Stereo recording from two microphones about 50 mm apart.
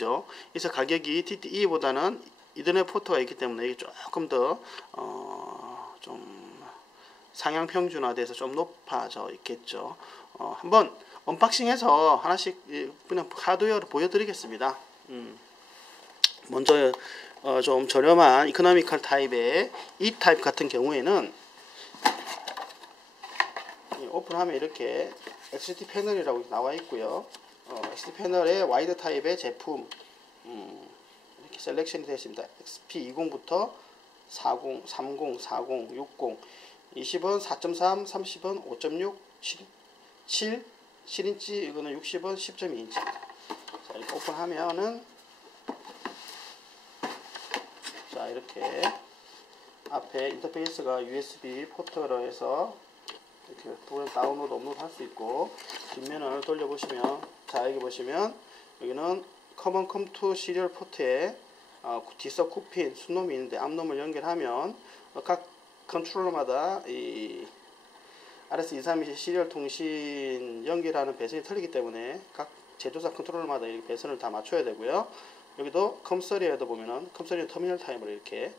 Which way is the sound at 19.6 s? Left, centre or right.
Centre.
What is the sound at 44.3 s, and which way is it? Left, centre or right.
Speech, centre.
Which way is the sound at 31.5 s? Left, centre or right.
Centre.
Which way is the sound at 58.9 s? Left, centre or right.
Centre.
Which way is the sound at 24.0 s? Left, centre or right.
Centre.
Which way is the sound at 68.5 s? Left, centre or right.
Centre.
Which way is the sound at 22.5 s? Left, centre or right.
Centre.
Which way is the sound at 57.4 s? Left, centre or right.
Centre.